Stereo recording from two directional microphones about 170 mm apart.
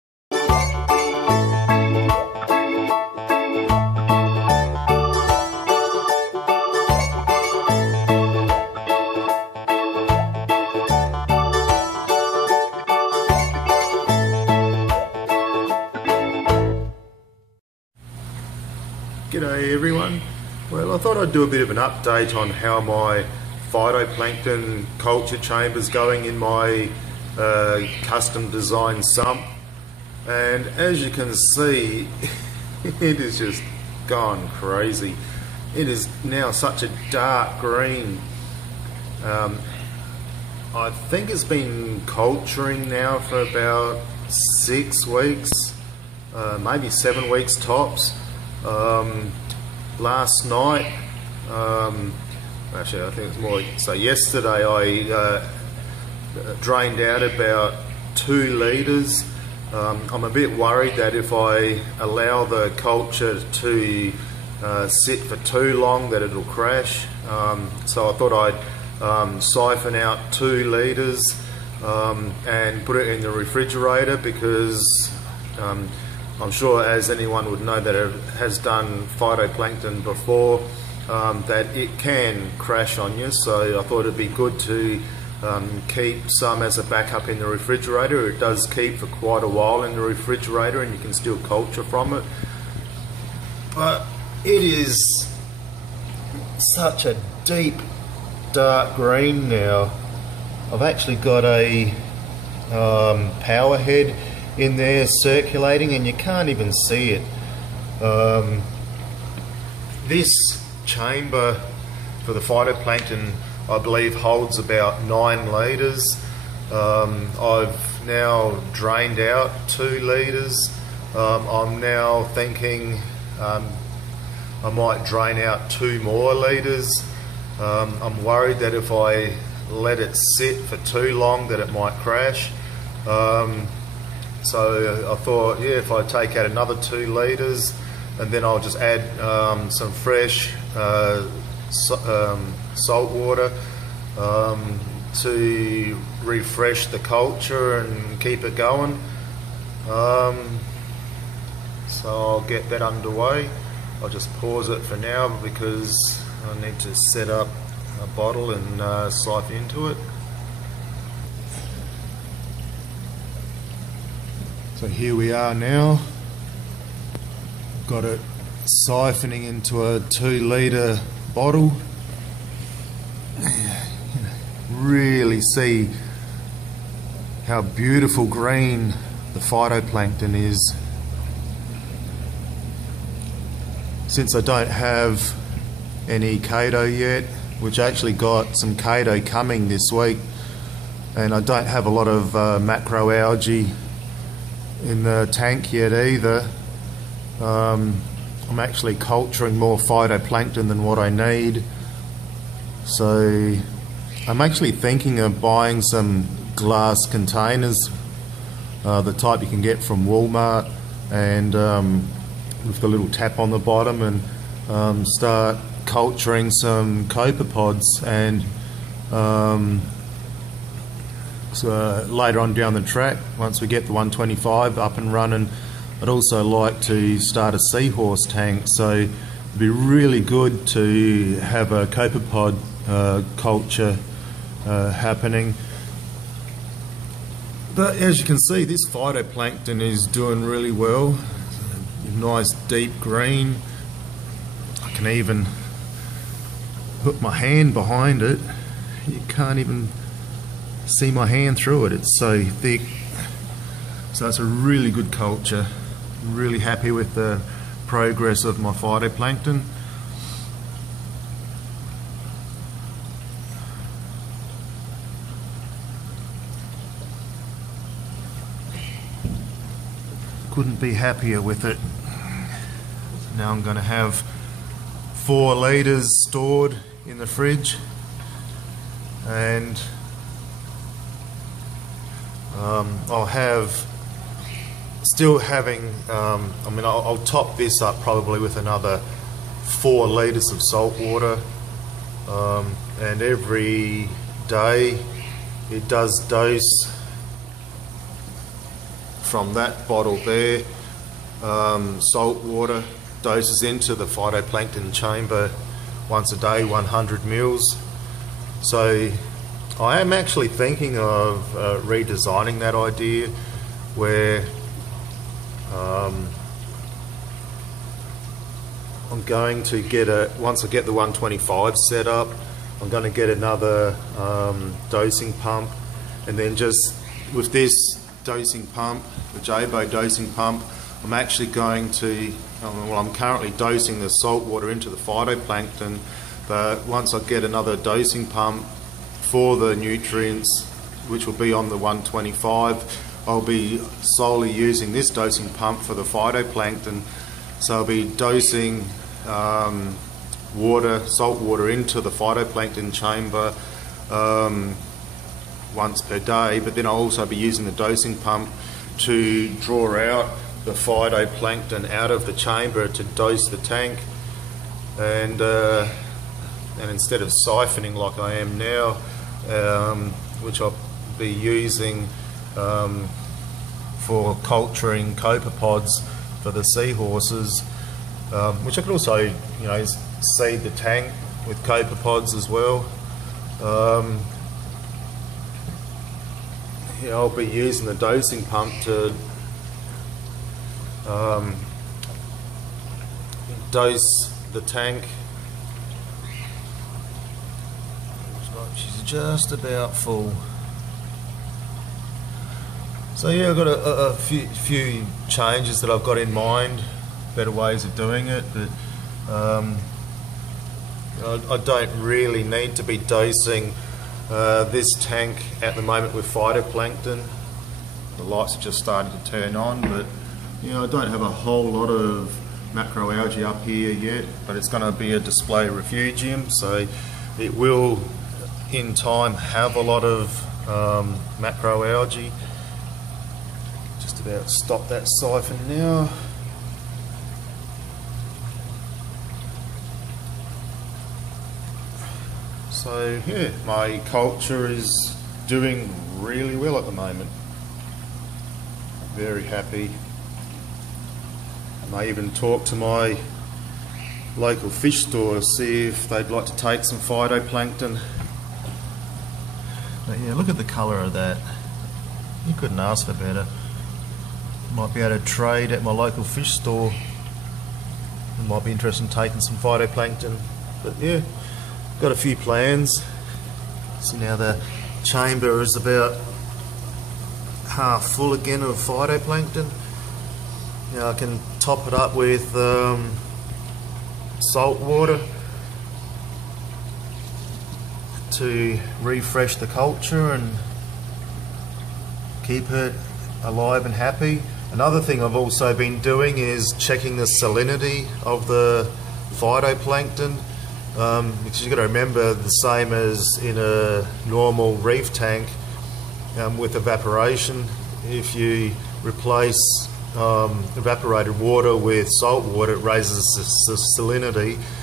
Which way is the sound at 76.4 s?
20° left (ahead or behind).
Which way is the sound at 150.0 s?
20° left (ahead or behind).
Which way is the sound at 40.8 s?
25° left (ahead or behind).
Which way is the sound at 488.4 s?
5° right (ahead or behind).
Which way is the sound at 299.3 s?
5° right (ahead or behind).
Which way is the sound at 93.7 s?
10° left (ahead or behind).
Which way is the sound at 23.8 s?
15° left (ahead or behind).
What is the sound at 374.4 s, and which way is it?
Speech, 5° left (ahead or behind).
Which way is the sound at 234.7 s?
5° left (ahead or behind).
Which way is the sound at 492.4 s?
Centre (ahead or behind).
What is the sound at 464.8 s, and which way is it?
Speech, 5° right (ahead or behind).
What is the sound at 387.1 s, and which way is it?
Speech, 15° left (ahead or behind).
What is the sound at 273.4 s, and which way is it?
Speech, 10° right (ahead or behind).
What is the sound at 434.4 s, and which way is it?
Speech, 5° right (ahead or behind).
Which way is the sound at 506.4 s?
Centre (ahead or behind).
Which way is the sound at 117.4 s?
20° left (ahead or behind).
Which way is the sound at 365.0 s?
10° left (ahead or behind).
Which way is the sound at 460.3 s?
Centre (ahead or behind).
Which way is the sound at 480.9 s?
15° right (ahead or behind).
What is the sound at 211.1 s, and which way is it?
Speech, centre (ahead or behind).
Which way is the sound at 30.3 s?
20° left (ahead or behind).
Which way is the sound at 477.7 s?
10° right (ahead or behind).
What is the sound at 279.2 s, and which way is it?
Speech, 5° left (ahead or behind).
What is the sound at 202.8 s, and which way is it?
Speech, centre (ahead or behind).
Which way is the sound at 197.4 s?
Centre (ahead or behind).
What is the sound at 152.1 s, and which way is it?
Speech, 15° left (ahead or behind).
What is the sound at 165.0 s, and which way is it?
Speech, centre (ahead or behind).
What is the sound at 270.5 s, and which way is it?
Speech, 5° right (ahead or behind).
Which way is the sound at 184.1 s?
10° left (ahead or behind).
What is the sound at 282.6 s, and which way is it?
Speech, 5° left (ahead or behind).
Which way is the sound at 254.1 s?
5° right (ahead or behind).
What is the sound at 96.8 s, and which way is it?
Speech, 10° left (ahead or behind).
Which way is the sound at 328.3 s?
5° right (ahead or behind).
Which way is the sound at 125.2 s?
20° left (ahead or behind).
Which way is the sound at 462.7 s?
5° right (ahead or behind).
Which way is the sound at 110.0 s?
15° left (ahead or behind).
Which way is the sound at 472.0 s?
10° right (ahead or behind).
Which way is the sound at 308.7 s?
5° left (ahead or behind).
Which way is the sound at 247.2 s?
5° left (ahead or behind).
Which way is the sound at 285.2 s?
5° right (ahead or behind).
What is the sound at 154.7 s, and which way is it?
Speech, 15° left (ahead or behind).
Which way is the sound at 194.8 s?
5° right (ahead or behind).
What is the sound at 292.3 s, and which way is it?
Speech, 5° left (ahead or behind).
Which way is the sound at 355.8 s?
5° left (ahead or behind).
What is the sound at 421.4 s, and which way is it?
Speech, 10° left (ahead or behind).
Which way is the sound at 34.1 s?
10° left (ahead or behind).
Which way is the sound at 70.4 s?
20° left (ahead or behind).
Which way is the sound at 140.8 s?
20° left (ahead or behind).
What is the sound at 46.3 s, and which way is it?
A man's voice, 15° left (ahead or behind).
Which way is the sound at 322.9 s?
15° left (ahead or behind).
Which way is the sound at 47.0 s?
15° left (ahead or behind).